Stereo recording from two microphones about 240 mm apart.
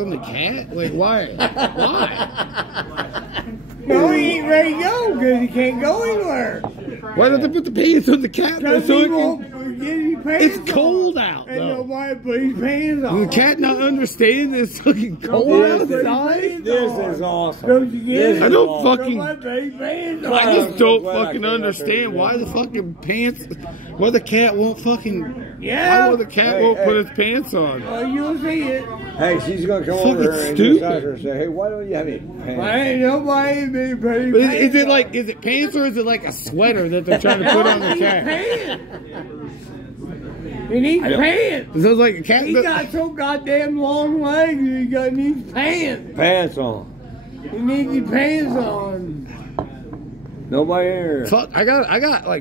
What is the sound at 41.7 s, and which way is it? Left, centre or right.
Speech, left.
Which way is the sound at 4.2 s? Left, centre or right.
Left.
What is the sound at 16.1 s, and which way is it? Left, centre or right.
Speech, left.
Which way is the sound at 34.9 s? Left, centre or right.
Left.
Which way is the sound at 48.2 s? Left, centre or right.
Centre.